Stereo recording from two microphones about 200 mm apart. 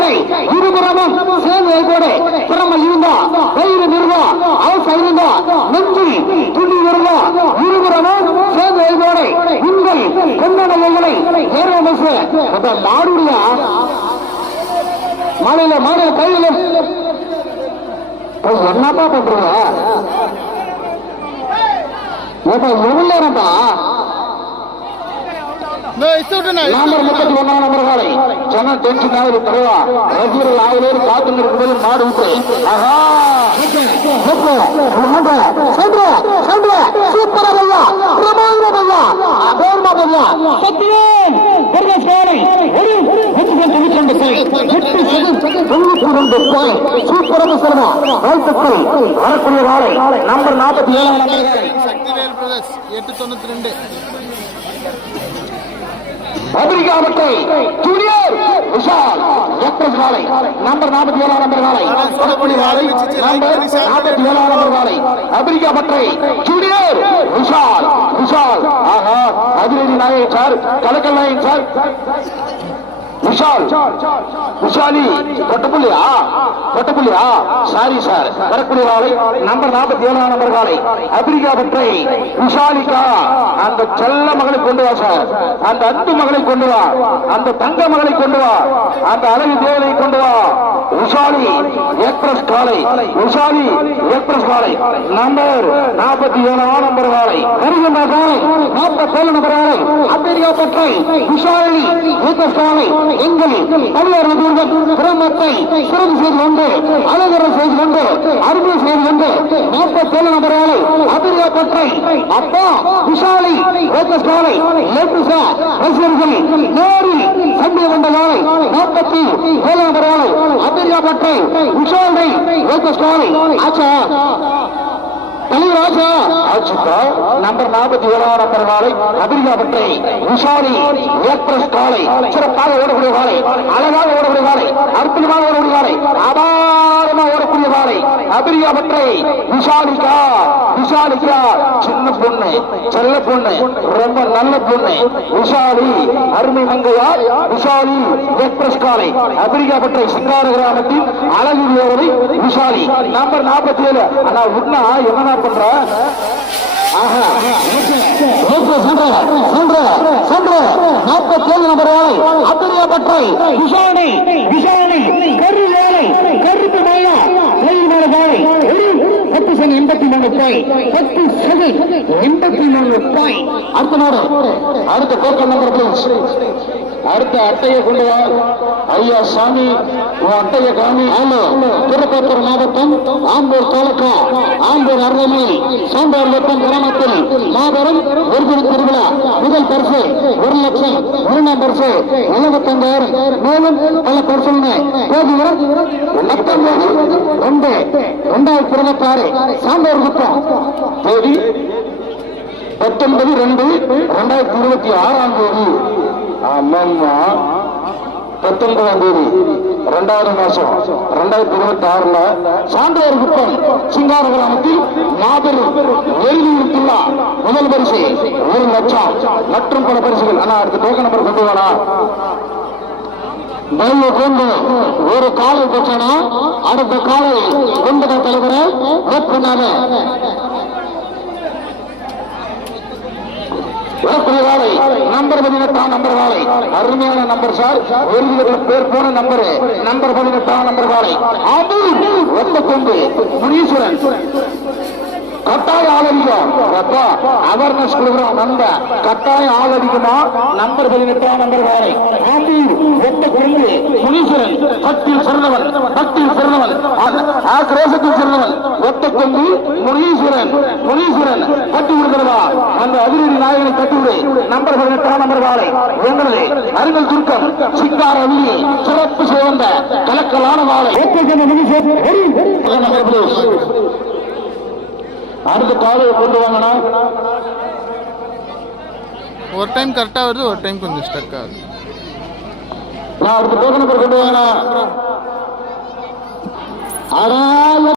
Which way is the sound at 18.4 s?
15° left (ahead or behind).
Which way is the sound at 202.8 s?
20° left (ahead or behind).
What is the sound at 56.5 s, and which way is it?
A man's voice, 15° left (ahead or behind).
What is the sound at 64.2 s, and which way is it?
A man's voice, 15° left (ahead or behind).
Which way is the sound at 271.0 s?
40° left (ahead or behind).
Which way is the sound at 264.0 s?
15° left (ahead or behind).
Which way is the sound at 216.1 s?
20° left (ahead or behind).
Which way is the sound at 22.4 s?
15° left (ahead or behind).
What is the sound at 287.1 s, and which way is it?
A man's voice, 25° left (ahead or behind).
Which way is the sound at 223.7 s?
20° left (ahead or behind).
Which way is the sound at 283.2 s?
30° left (ahead or behind).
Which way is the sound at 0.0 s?
15° left (ahead or behind).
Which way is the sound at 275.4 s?
30° left (ahead or behind).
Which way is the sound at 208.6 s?
20° left (ahead or behind).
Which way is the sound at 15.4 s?
15° left (ahead or behind).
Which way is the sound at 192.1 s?
15° left (ahead or behind).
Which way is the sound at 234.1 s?
20° left (ahead or behind).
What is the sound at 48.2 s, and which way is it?
A man's voice, 15° left (ahead or behind).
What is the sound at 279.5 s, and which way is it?
Speech, 5° right (ahead or behind).